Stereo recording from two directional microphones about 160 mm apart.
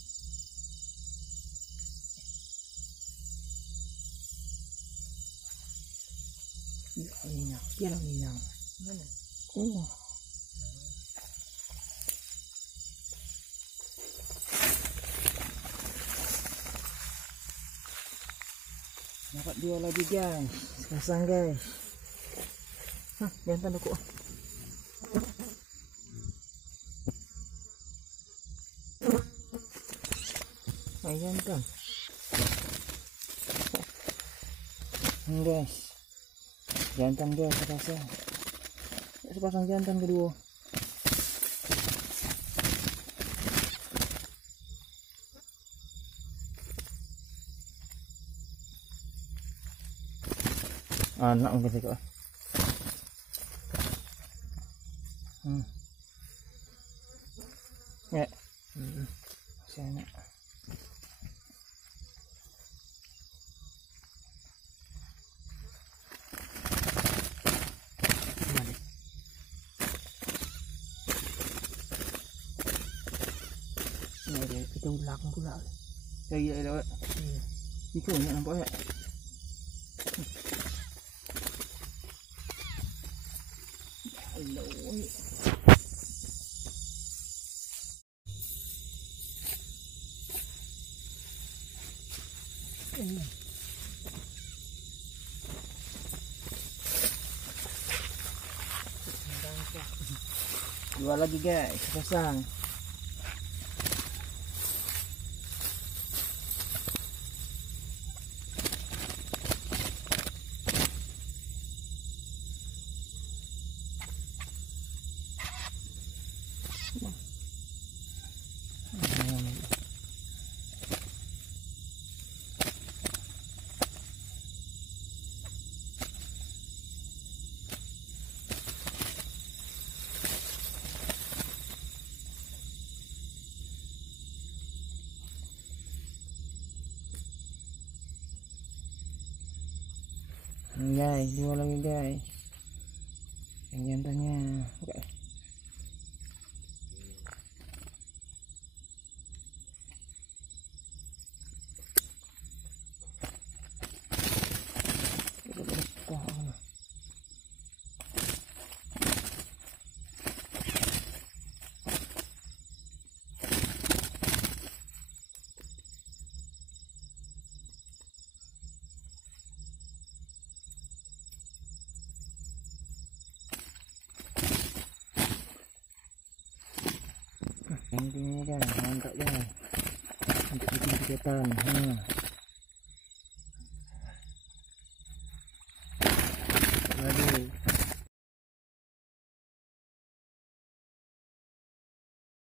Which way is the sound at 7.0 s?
Centre (ahead or behind).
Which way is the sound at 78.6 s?
10° left (ahead or behind).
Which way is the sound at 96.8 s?
Centre (ahead or behind).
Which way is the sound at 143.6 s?
35° left (ahead or behind).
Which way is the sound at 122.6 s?
20° left (ahead or behind).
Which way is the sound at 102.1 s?
25° left (ahead or behind).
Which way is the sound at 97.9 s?
5° right (ahead or behind).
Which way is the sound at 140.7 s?
30° left (ahead or behind).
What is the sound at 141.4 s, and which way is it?
Speech, 30° left (ahead or behind).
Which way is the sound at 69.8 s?
Centre (ahead or behind).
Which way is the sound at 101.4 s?
50° left (ahead or behind).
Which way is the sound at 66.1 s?
10° left (ahead or behind).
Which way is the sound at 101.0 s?
30° left (ahead or behind).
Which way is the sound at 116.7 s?
5° left (ahead or behind).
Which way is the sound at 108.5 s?
20° left (ahead or behind).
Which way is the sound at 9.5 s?
5° right (ahead or behind).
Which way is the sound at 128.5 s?
20° left (ahead or behind).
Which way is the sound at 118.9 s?
25° left (ahead or behind).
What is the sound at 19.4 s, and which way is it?
Speech, 20° right (ahead or behind).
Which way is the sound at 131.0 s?
25° left (ahead or behind).